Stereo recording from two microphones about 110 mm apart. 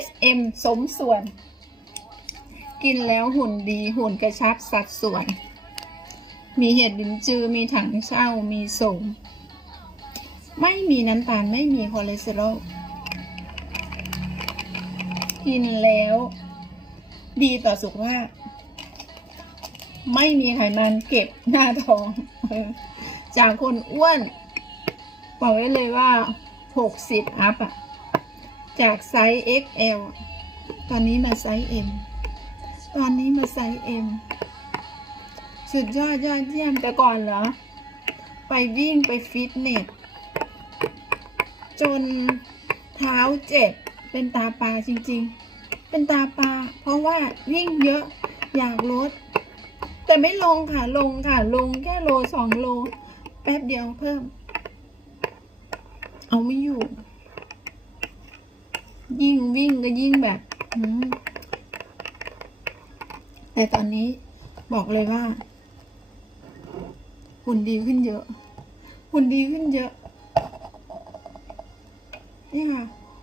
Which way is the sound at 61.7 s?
20° right (ahead or behind).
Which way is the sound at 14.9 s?
65° left (ahead or behind).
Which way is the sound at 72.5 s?
35° left (ahead or behind).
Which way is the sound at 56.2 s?
30° left (ahead or behind).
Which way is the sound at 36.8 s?
30° left (ahead or behind).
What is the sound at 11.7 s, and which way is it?
A woman's voice, 30° left (ahead or behind).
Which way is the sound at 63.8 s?
25° left (ahead or behind).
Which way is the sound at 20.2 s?
20° left (ahead or behind).